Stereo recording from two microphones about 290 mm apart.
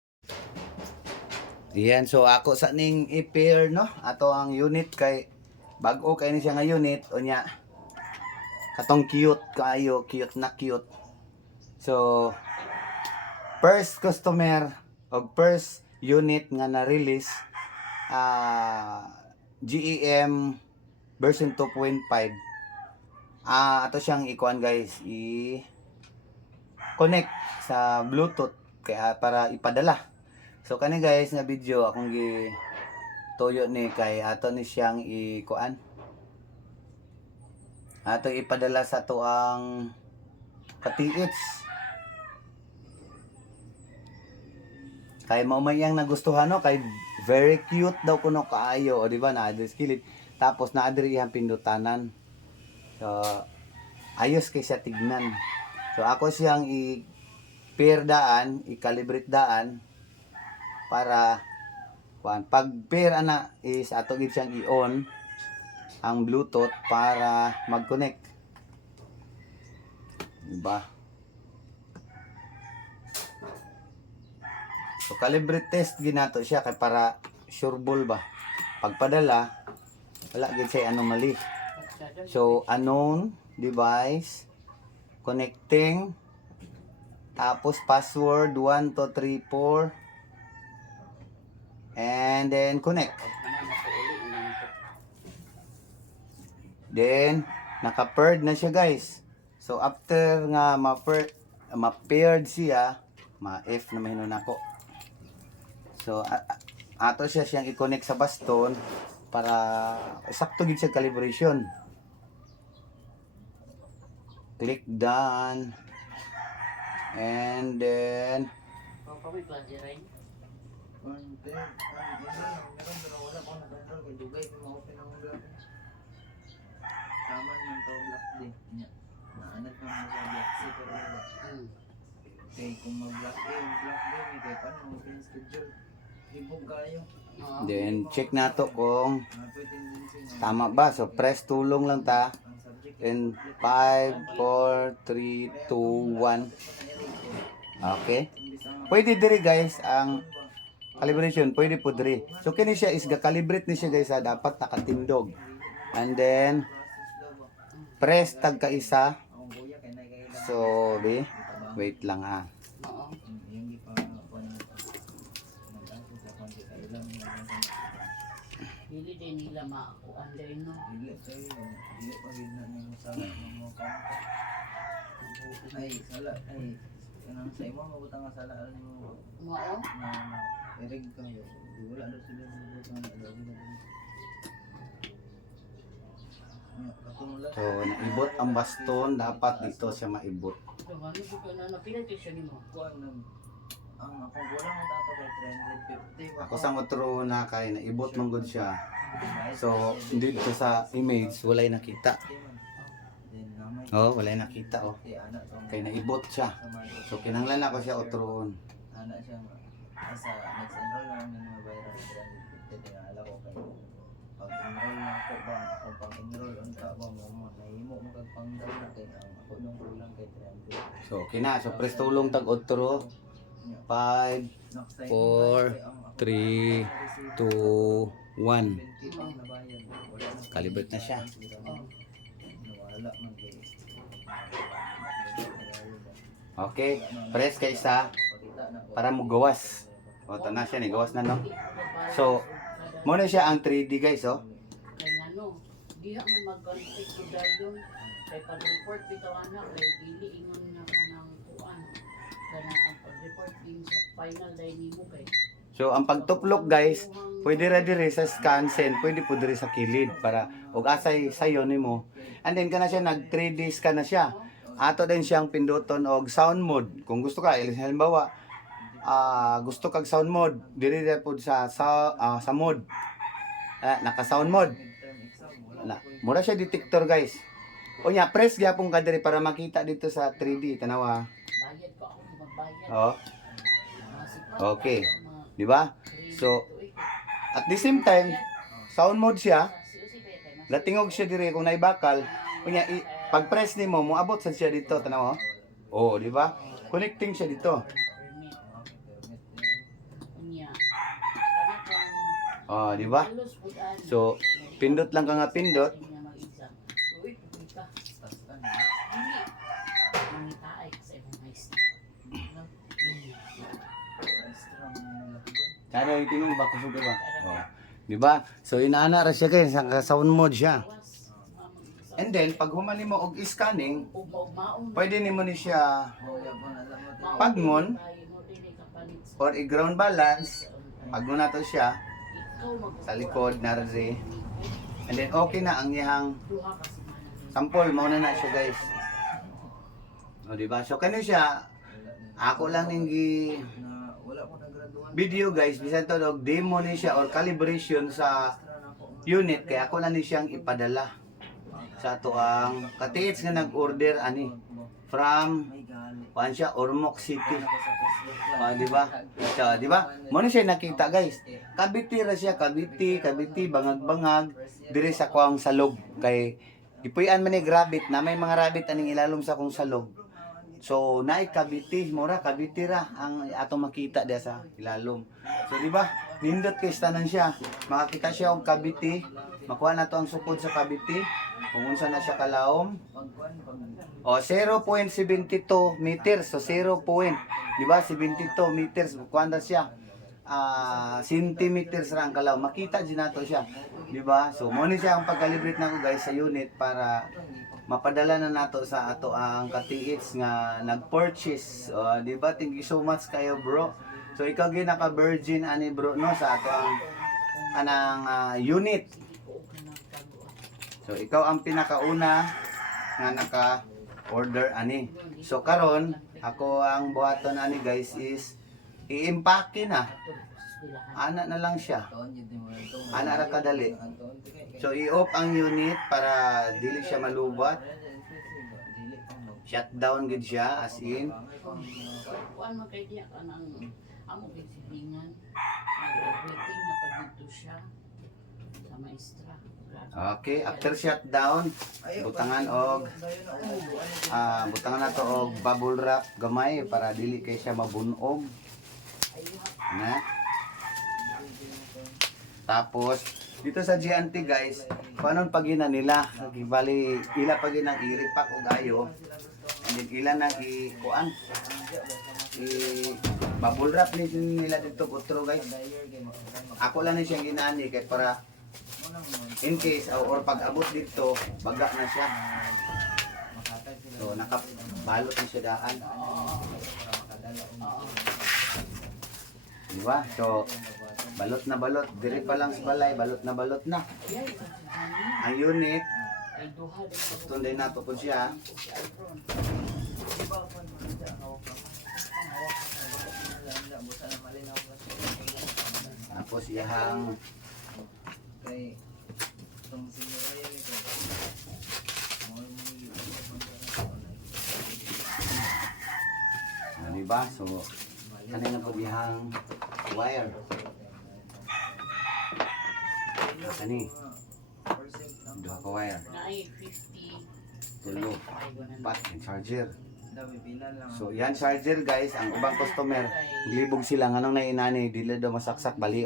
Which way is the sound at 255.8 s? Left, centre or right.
Centre.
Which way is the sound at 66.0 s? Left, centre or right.
Centre.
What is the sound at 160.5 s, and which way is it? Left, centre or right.
Speech, centre.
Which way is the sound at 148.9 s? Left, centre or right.
Centre.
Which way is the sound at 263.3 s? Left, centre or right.
Centre.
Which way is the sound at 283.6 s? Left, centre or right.
Centre.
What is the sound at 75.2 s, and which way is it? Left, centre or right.
Speech, centre.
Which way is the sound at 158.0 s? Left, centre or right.
Centre.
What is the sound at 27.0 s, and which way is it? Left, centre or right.
Speech, centre.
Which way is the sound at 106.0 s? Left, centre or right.
Centre.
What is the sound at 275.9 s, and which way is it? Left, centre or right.
Speech, centre.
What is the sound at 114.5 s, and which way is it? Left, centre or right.
Speech, centre.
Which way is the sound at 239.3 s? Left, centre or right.
Centre.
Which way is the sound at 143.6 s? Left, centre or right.
Centre.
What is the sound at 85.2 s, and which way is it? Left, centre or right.
Speech, centre.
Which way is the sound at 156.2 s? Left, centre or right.
Centre.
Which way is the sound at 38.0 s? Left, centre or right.
Centre.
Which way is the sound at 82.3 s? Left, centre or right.
Centre.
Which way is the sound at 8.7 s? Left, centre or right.
Centre.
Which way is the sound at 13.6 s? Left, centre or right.
Centre.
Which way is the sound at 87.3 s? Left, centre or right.
Centre.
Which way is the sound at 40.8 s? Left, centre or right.
Centre.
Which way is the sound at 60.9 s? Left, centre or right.
Centre.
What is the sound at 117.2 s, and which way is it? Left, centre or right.
Speech, centre.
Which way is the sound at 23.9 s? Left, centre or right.
Centre.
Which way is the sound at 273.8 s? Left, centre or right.
Centre.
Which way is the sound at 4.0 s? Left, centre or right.
Centre.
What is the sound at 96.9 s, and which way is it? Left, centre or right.
Speech, centre.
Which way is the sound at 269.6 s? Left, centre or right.
Centre.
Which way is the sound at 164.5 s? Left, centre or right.
Centre.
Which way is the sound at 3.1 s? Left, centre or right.
Left.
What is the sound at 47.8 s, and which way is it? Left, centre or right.
Speech, centre.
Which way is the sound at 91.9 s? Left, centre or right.
Centre.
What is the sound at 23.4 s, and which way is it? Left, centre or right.
Speech, centre.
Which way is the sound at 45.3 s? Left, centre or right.
Centre.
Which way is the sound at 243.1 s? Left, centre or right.
Centre.